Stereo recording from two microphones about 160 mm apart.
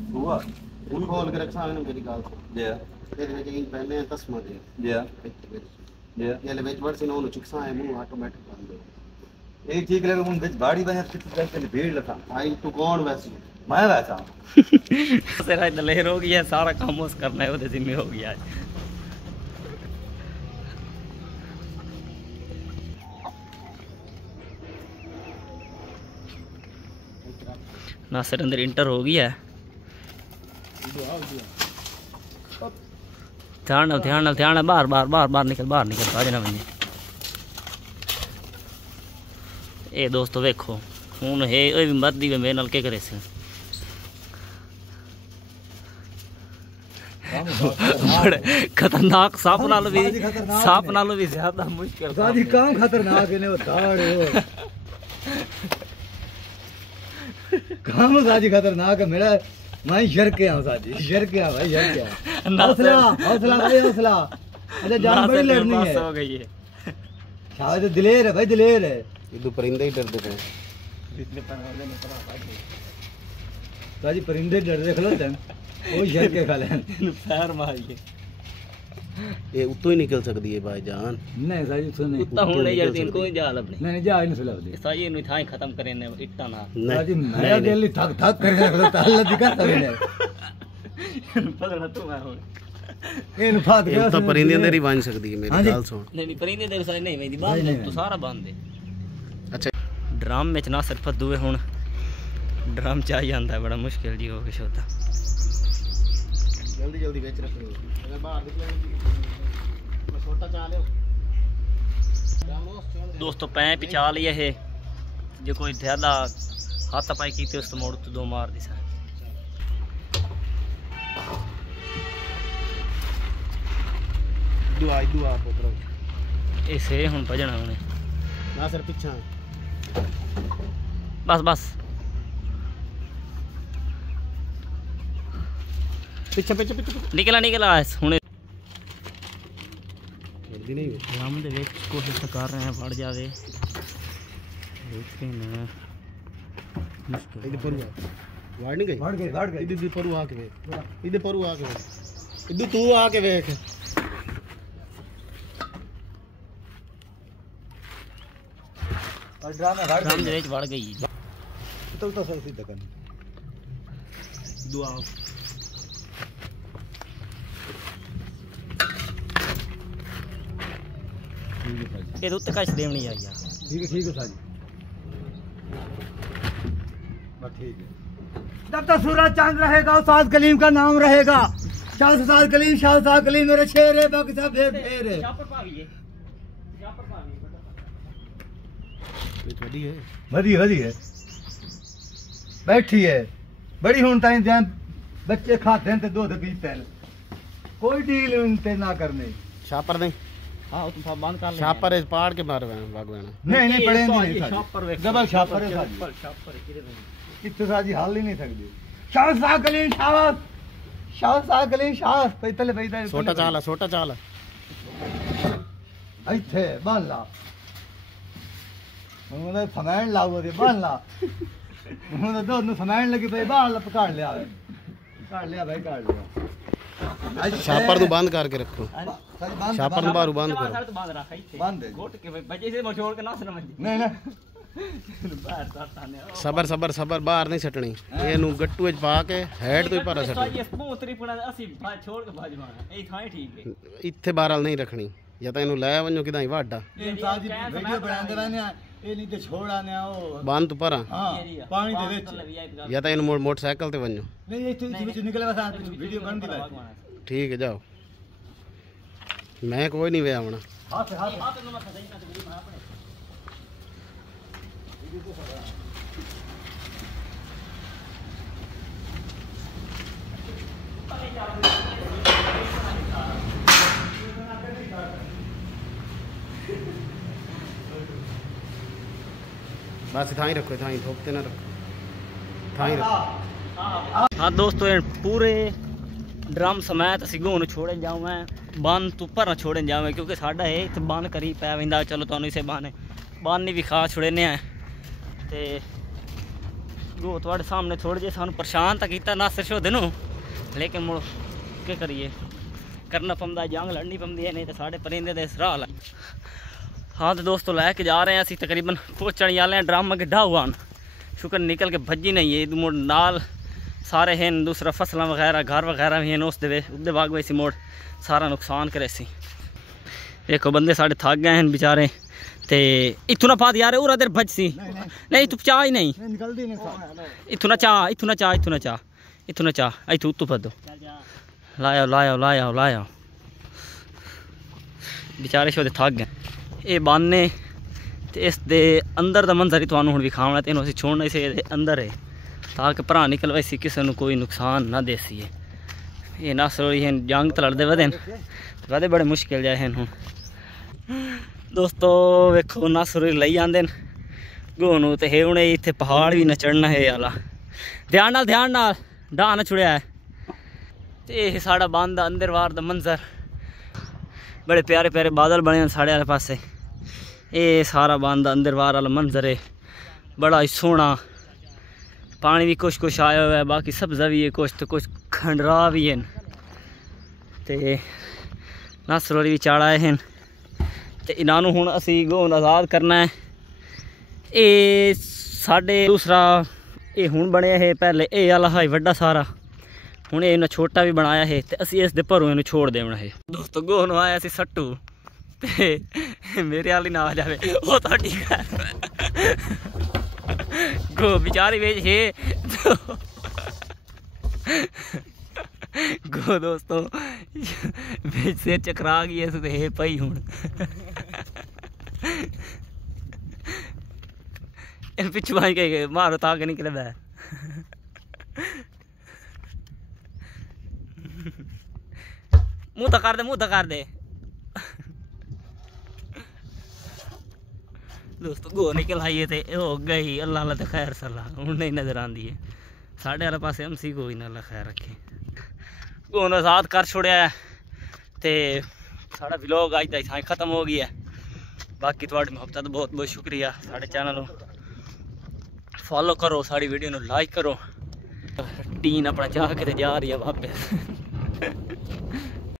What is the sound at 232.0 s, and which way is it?
A man's voice, 10° left (ahead or behind).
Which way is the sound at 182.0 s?
60° left (ahead or behind).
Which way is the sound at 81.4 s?
40° left (ahead or behind).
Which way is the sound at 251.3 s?
15° left (ahead or behind).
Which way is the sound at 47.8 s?
5° right (ahead or behind).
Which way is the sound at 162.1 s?
35° right (ahead or behind).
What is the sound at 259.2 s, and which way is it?
Speech, 5° right (ahead or behind).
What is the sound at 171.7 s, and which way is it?
Speech, 10° left (ahead or behind).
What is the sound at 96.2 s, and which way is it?
Speech, 40° right (ahead or behind).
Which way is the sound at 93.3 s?
30° left (ahead or behind).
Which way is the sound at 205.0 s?
35° right (ahead or behind).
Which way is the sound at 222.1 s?
5° left (ahead or behind).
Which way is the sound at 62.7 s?
45° left (ahead or behind).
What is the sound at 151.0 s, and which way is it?
Speech, 60° right (ahead or behind).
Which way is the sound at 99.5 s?
10° right (ahead or behind).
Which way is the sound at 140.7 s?
55° right (ahead or behind).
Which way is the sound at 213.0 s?
15° left (ahead or behind).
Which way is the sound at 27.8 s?
Centre (ahead or behind).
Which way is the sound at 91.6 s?
10° right (ahead or behind).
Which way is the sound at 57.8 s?
55° left (ahead or behind).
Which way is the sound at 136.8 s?
Centre (ahead or behind).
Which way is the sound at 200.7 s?
35° left (ahead or behind).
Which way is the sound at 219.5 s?
30° left (ahead or behind).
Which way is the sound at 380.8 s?
5° right (ahead or behind).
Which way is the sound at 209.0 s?
10° right (ahead or behind).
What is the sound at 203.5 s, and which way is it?
Speech, 25° left (ahead or behind).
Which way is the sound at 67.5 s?
40° left (ahead or behind).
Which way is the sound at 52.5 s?
65° left (ahead or behind).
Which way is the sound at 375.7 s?
5° right (ahead or behind).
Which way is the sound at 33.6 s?
10° right (ahead or behind).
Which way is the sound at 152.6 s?
50° right (ahead or behind).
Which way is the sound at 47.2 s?
5° right (ahead or behind).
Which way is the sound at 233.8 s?
5° right (ahead or behind).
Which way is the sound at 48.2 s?
5° right (ahead or behind).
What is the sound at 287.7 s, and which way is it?
Speech, 20° right (ahead or behind).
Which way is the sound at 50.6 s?
10° right (ahead or behind).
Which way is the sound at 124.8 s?
90° right.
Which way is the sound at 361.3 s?
Centre (ahead or behind).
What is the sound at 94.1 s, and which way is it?
Speech, 10° right (ahead or behind).